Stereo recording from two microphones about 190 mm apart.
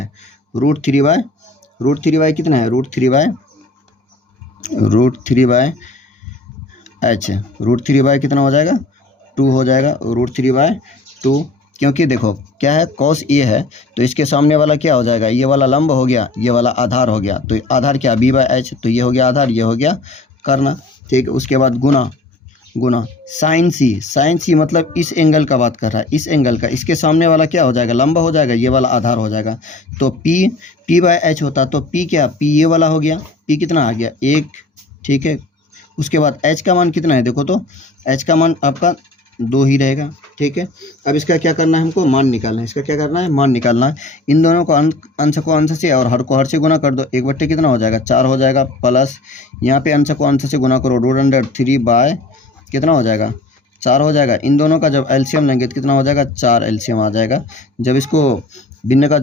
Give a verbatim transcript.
Root three by root three by कितना है, root three by root three by H, root three by कितना हो जाएगा, to हो जाएगा, रूट थ्री बाय टू, क्योंकि देखो क्या है कॉस ए है तो इसके सामने वाला क्या हो जाएगा, ये वाला लंब हो गया, ये वाला आधार हो गया, तो आधार क्या बी बाय एच, तो ये हो गया आधार, ये हो गया कर्ण, ठीक। उसके बाद गुना गुना साइन सी, साइन सी मतलब इस एंगल का बात कर रहा है, इस एंगल का, इसके सामने वाला क्या हो जाएगा, लंबा हो जाएगा, ये वाला आधार हो जाएगा, तो पी पी बाय एच होता तो पी क्या, पी ये वाला हो गया, पी कितना आ गया एक, ठीक है। उसके बाद एच का मान कितना है, देखो तो एच का मान आपका दो ही रहेगा, ठीक है। अब इसका क्या करना है, हमको मान निकालना है, इसका क्या करना है, मान निकालना है। इन दोनों को अंश को अंश से और हर को हर से गुना कर दो, एक बट्टे कितना हो जाएगा, चार हो जाएगा, प्लस यहाँ पे अंश को अंश से गुना करो, रूट अंडर थ्री बाय कितना हो जाएगा, चार हो जाएगा। इन दोनों का जब एलसीएम लेंगे तो कितना हो जाएगा, चार एलसीएम आ जाएगा। जब इसको भिन्न का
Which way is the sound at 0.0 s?
35° left (ahead or behind).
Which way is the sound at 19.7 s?
35° left (ahead or behind).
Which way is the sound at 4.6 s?
40° left (ahead or behind).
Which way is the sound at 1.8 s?
40° left (ahead or behind).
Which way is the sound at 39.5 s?
40° left (ahead or behind).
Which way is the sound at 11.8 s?
35° left (ahead or behind).